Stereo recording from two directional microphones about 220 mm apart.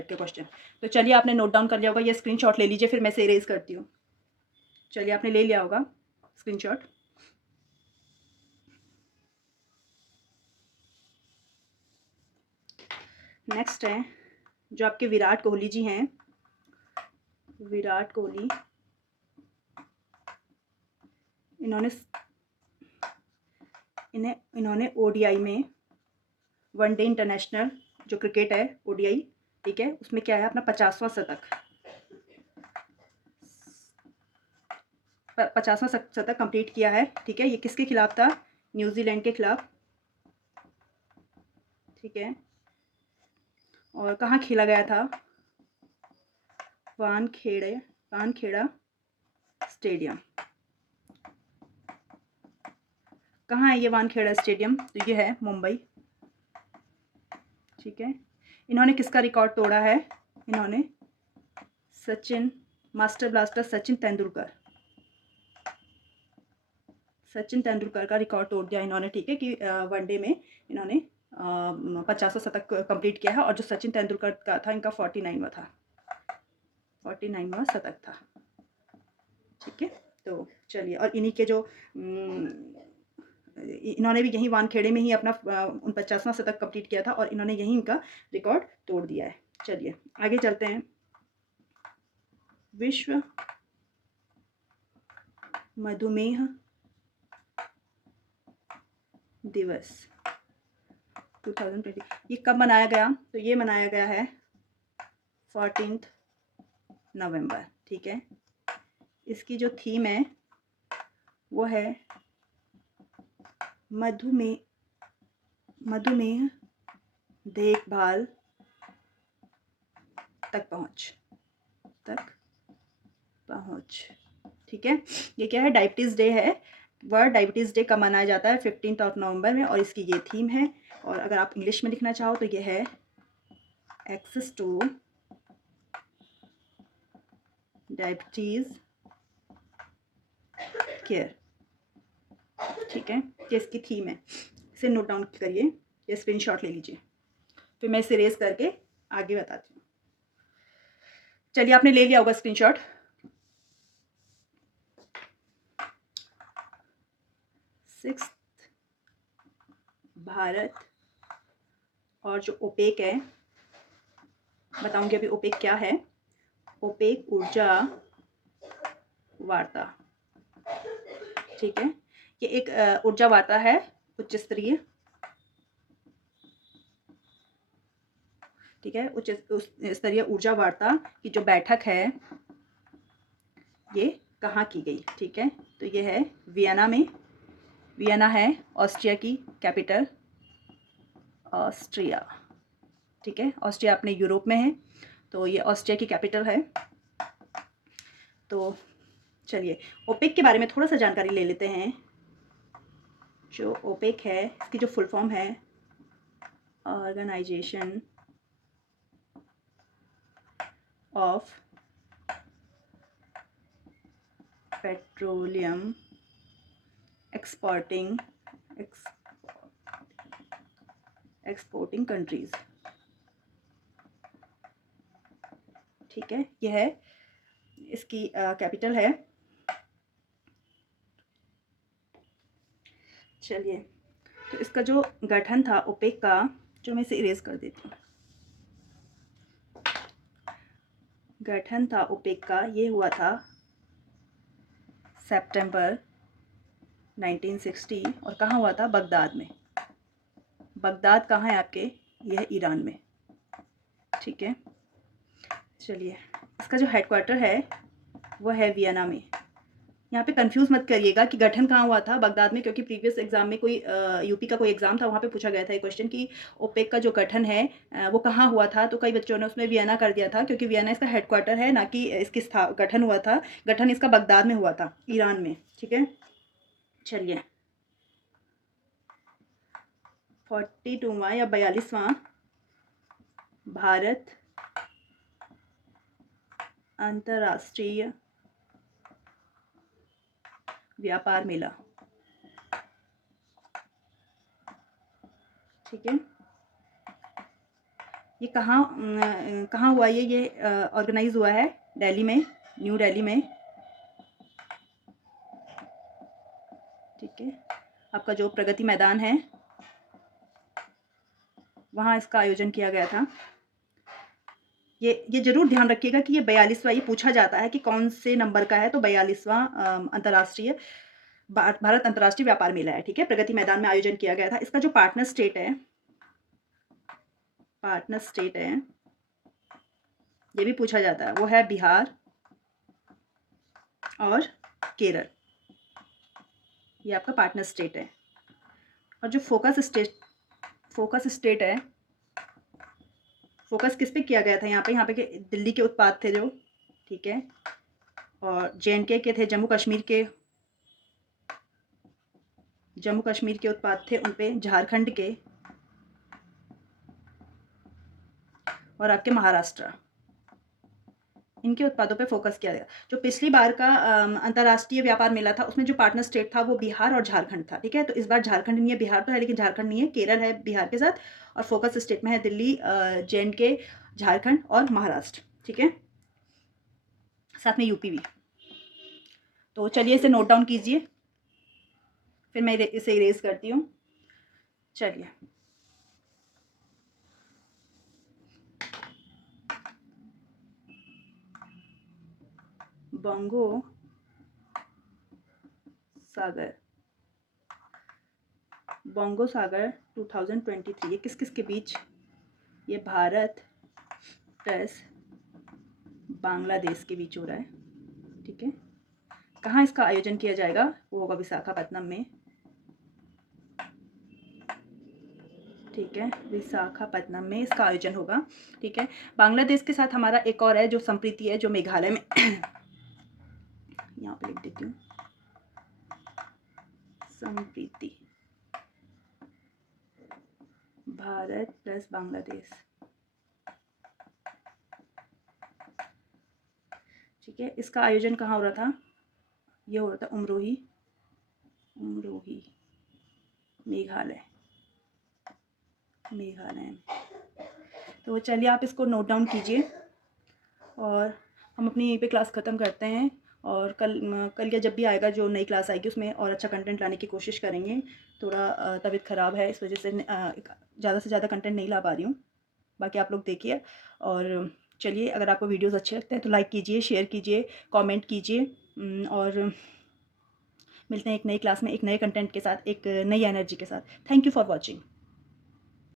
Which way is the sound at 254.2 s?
45° right (ahead or behind).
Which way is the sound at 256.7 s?
45° right (ahead or behind).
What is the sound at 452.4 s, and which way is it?
Speech, 35° right (ahead or behind).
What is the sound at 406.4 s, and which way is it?
A woman's voice, 50° right (ahead or behind).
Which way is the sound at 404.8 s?
45° right (ahead or behind).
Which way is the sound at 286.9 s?
45° right (ahead or behind).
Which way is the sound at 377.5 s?
35° right (ahead or behind).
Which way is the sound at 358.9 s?
40° right (ahead or behind).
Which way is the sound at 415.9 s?
45° right (ahead or behind).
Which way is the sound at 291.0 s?
40° right (ahead or behind).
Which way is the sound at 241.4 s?
45° right (ahead or behind).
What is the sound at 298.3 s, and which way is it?
A woman's voice, 40° right (ahead or behind).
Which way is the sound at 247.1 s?
45° right (ahead or behind).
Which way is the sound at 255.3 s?
45° right (ahead or behind).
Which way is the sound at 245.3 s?
45° right (ahead or behind).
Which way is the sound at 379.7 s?
30° right (ahead or behind).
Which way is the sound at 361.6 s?
40° right (ahead or behind).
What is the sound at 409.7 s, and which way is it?
Speech, 45° right (ahead or behind).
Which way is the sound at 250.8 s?
45° right (ahead or behind).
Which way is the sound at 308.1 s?
40° right (ahead or behind).